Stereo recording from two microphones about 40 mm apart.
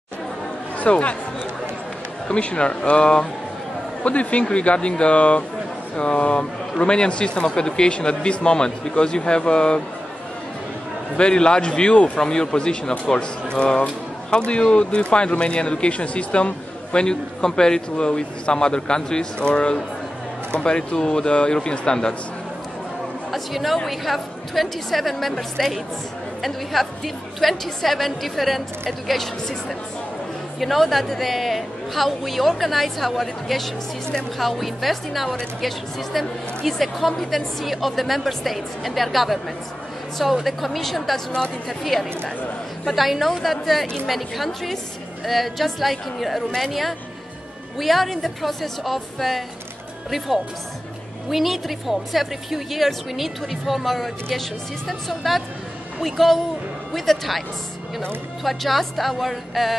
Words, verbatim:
So, Commissioner, uh, what do you think regarding the uh, Romanian system of education at this moment? Because you have a very large view from your position, of course. Uh, how do you do you find Romanian education system when you compare it uh, with some other countries or compare it to the European standards? As you know, we have twenty-seven member states and we have twenty-seven different education systems. You know that the, how we organize our education system, how we invest in our education system is the competency of the member states and their governments. So the Commission does not interfere in that. But I know that uh, in many countries, uh, just like in Romania, we are in the process of uh, reforms. We need reforms. Every few years we need to reform our education system so that we go with the times, you know, to adjust our uh,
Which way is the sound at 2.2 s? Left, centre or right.
Left.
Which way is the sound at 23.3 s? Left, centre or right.
Centre.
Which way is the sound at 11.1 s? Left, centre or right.
Left.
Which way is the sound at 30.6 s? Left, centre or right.
Centre.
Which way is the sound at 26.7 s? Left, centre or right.
Centre.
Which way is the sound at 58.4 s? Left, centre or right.
Centre.